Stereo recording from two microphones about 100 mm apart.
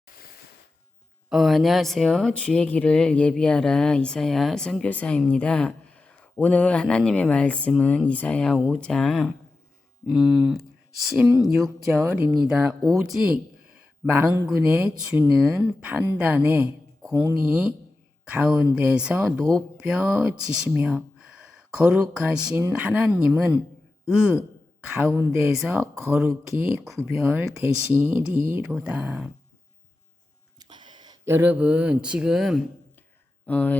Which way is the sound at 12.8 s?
30° right (ahead or behind).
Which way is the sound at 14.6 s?
10° right (ahead or behind).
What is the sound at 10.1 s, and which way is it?
Speech, 10° right (ahead or behind).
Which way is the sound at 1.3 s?
Centre (ahead or behind).